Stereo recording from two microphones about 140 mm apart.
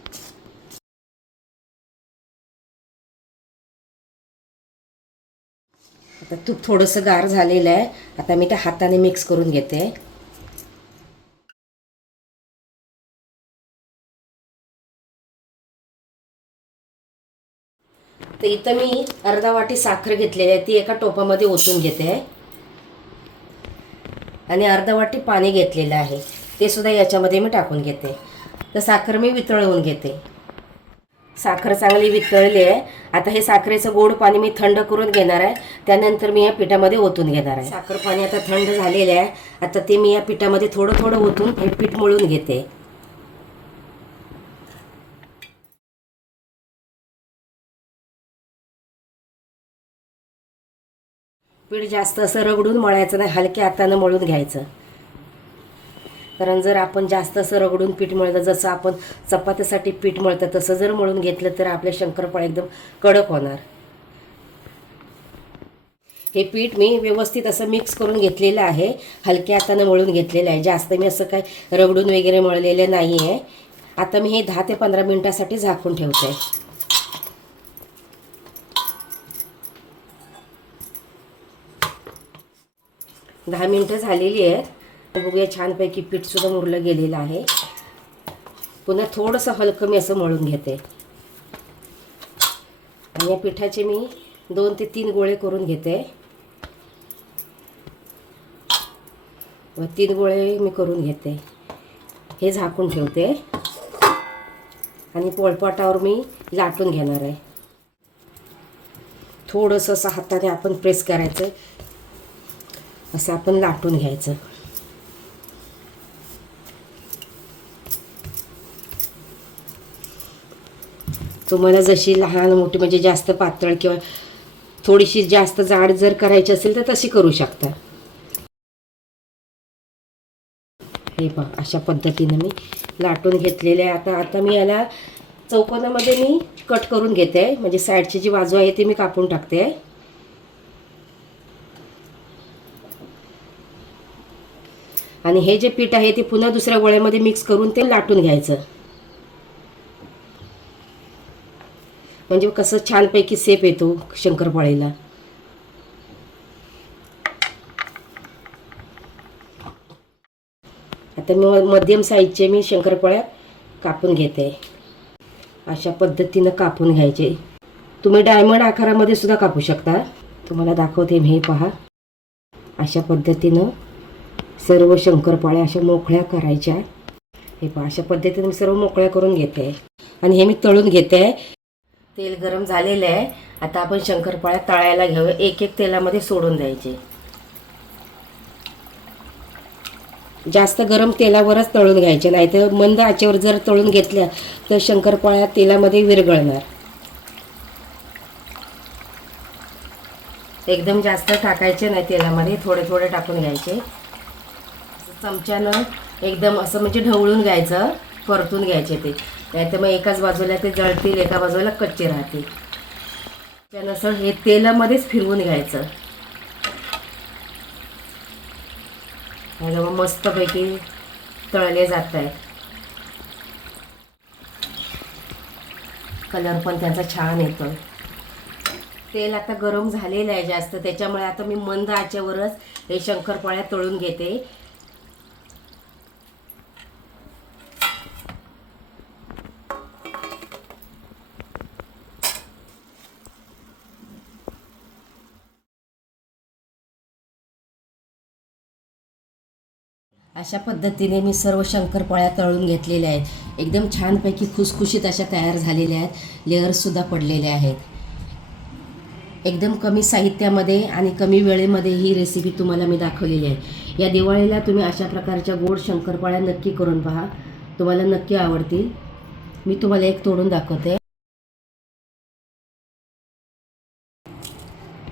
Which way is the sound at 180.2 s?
45° left (ahead or behind).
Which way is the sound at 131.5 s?
40° left (ahead or behind).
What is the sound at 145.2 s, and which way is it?
Speech, 50° left (ahead or behind).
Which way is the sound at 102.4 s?
45° left (ahead or behind).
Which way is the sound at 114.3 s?
45° left (ahead or behind).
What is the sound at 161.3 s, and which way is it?
Speech, 45° left (ahead or behind).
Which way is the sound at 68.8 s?
45° left (ahead or behind).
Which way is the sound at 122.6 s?
35° left (ahead or behind).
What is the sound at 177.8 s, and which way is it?
Speech, 60° left (ahead or behind).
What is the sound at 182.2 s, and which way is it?
A woman's voice, 20° left (ahead or behind).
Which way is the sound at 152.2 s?
50° left (ahead or behind).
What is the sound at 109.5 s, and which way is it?
Speech, 45° left (ahead or behind).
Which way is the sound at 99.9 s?
40° left (ahead or behind).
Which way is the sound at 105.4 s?
40° left (ahead or behind).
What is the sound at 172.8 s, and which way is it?
Speech, 60° left (ahead or behind).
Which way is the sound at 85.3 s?
50° left (ahead or behind).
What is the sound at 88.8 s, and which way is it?
Speech, 45° left (ahead or behind).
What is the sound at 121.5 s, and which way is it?
A woman's voice, 45° left (ahead or behind).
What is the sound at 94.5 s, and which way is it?
Speech, 40° left (ahead or behind).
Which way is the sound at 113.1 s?
70° left (ahead or behind).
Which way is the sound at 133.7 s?
55° left (ahead or behind).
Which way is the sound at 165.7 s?
50° left (ahead or behind).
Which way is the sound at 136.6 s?
55° left (ahead or behind).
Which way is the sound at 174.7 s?
55° left (ahead or behind).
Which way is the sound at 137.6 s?
55° left (ahead or behind).